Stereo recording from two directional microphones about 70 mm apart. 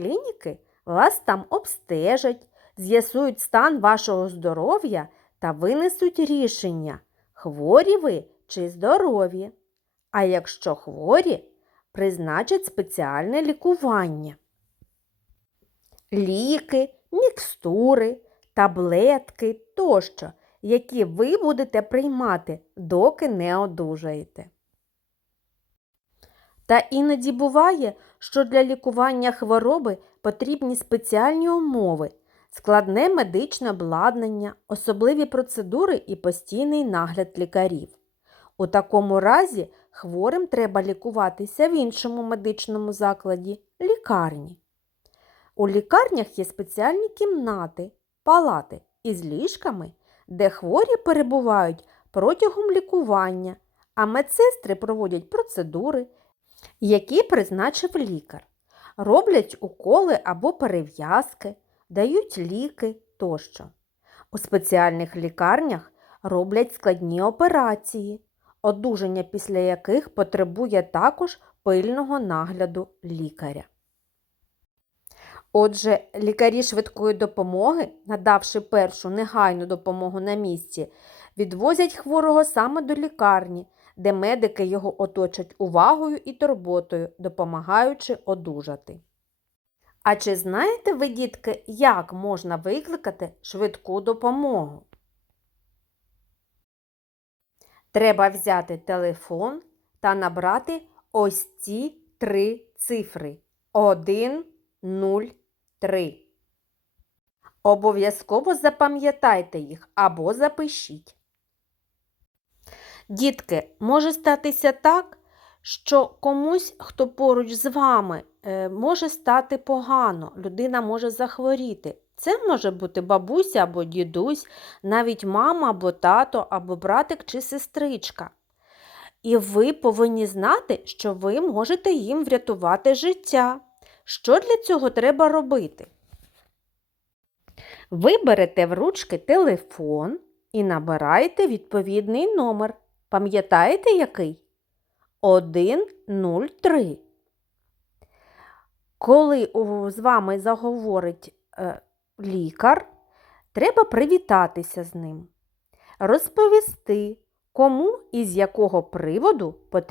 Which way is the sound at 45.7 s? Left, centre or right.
Left.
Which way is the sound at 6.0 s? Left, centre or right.
Centre.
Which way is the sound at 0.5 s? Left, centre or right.
Left.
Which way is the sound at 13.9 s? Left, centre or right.
Left.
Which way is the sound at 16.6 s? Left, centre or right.
Left.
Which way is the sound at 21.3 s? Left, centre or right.
Left.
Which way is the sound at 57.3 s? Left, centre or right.
Left.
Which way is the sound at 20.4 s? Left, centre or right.
Left.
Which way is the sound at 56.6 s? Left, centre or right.
Centre.